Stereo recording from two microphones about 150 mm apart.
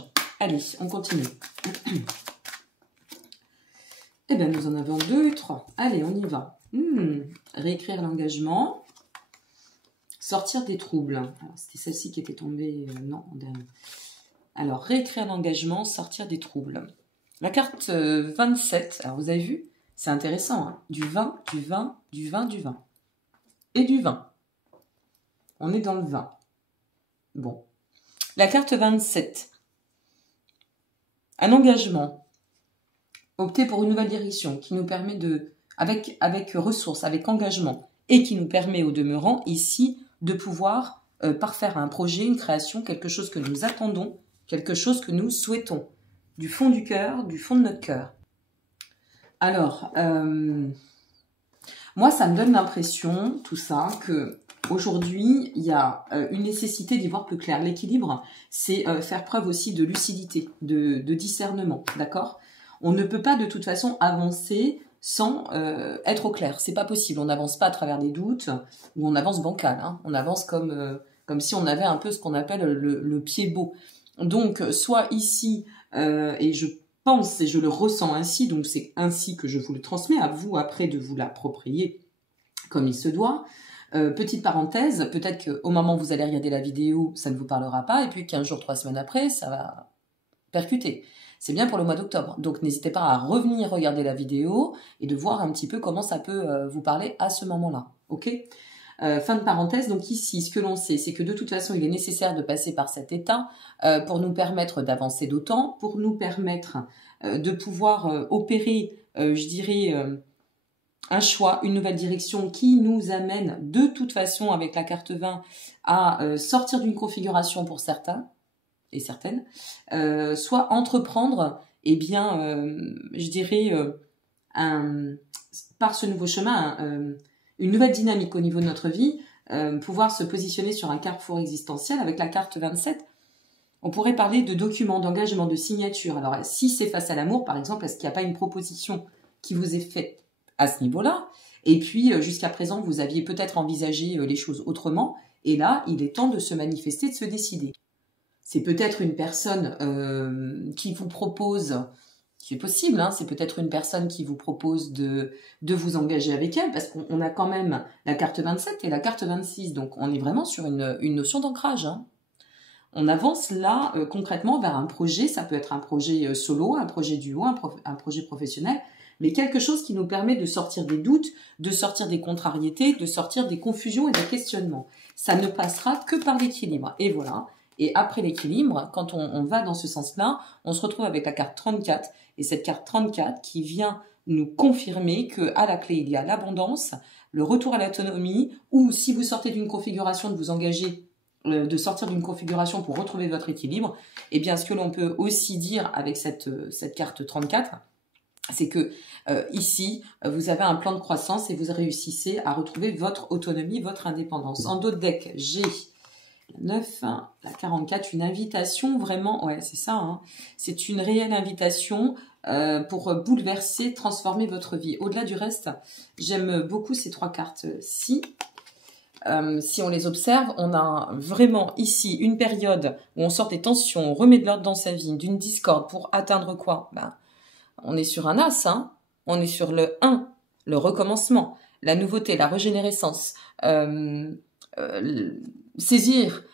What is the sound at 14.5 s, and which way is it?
Speech, 30° right (ahead or behind).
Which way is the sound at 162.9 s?
40° right (ahead or behind).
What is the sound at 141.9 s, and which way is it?
Speech, 25° right (ahead or behind).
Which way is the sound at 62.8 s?
20° right (ahead or behind).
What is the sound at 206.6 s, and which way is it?
Speech, 30° right (ahead or behind).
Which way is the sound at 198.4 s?
40° right (ahead or behind).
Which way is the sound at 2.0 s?
10° right (ahead or behind).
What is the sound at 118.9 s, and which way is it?
Speech, 30° right (ahead or behind).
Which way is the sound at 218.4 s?
5° right (ahead or behind).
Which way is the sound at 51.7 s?
20° right (ahead or behind).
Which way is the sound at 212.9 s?
30° right (ahead or behind).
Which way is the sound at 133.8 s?
40° right (ahead or behind).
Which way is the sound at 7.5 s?
30° right (ahead or behind).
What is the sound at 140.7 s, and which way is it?
Speech, 35° right (ahead or behind).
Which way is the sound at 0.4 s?
40° right (ahead or behind).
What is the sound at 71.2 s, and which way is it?
Speech, 25° right (ahead or behind).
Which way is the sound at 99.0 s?
25° right (ahead or behind).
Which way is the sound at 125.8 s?
25° right (ahead or behind).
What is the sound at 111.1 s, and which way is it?
Speech, 40° right (ahead or behind).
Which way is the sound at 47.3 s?
20° right (ahead or behind).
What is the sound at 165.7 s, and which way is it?
Speech, 25° right (ahead or behind).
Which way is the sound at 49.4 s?
25° right (ahead or behind).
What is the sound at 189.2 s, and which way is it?
Speech, 30° right (ahead or behind).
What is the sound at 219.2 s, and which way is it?
Speech, 30° right (ahead or behind).